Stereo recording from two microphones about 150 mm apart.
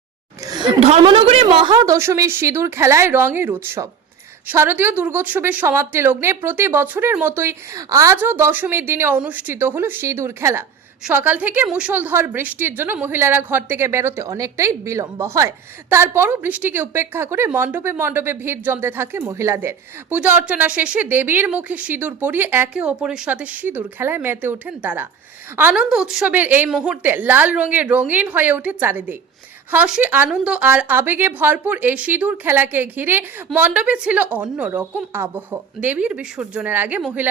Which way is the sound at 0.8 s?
40° right (ahead or behind).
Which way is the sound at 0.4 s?
25° right (ahead or behind).